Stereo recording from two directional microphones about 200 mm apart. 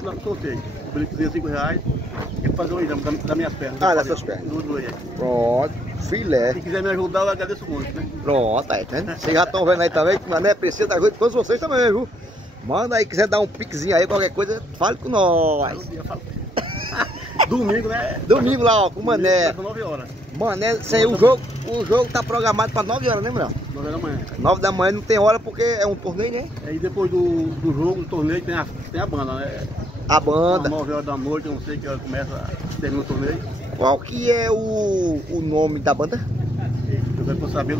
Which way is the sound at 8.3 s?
35° right (ahead or behind).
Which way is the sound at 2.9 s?
5° right (ahead or behind).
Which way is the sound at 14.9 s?
25° right (ahead or behind).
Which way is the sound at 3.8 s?
20° right (ahead or behind).